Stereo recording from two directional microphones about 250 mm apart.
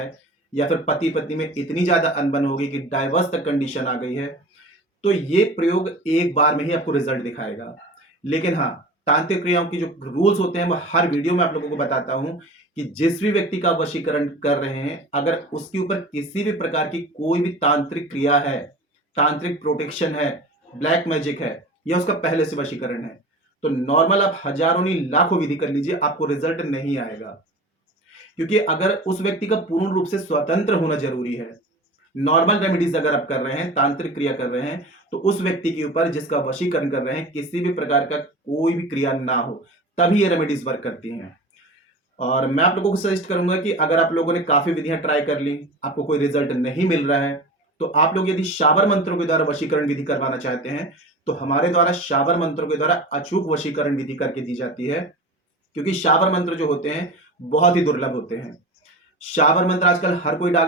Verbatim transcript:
है या फिर पति पत्नी में इतनी ज्यादा अनबन होगी कि डाइवर्स तक कंडीशन आ गई है, तो ये प्रयोग एक बार में ही आपको रिजल्ट दिखाएगा। लेकिन हाँ, तांत्रिक क्रियाओं की जो रूल्स होते हैं वो हर वीडियो में आप लोगों को बताता हूं कि जिस भी व्यक्ति का वशीकरण कर रहे हैं, अगर उसके ऊपर किसी भी प्रकार की कोई भी तांत्रिक क्रिया है, तांत्रिक प्रोटेक्शन है, ब्लैक मैजिक है या उसका पहले से वशीकरण है, तो नॉर्मल आप हजारों नहीं लाखों विधि कर लीजिए, आपको रिजल्ट नहीं आएगा। क्योंकि अगर उस व्यक्ति का पूर्ण रूप से स्वतंत्र होना जरूरी है। नॉर्मल रेमेडीज अगर आप कर रहे हैं, तांत्रिक क्रिया कर रहे हैं, तो उस व्यक्ति के ऊपर जिसका वशीकरण कर रहे हैं किसी भी प्रकार का कोई भी क्रिया ना हो, तभी ये रेमेडीज वर्क करती हैं। और मैं आप लोगों को सजेस्ट करूंगा कि अगर आप लोगों ने काफी विधियां ट्राई कर ली, आपको कोई रिजल्ट नहीं मिल रहा है, तो आप लोग यदि शाबर मंत्रों के द्वारा वशीकरण विधि करवाना चाहते हैं तो हमारे द्वारा शाबर मंत्रों के द्वारा अचूक वशीकरण विधि करके दी जाती है। क्योंकि शाबर मंत्र जो होते हैं बहुत ही दुर्लभ होते हैं। शाबर मंत्र आजकल हर कोई डाल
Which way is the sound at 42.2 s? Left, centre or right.
Left.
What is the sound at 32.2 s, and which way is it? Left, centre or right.
Speech, left.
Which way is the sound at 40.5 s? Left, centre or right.
Left.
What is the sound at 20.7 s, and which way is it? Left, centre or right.
Speech, left.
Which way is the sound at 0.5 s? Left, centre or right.
Left.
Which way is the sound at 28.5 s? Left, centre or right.
Left.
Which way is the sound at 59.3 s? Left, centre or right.
Left.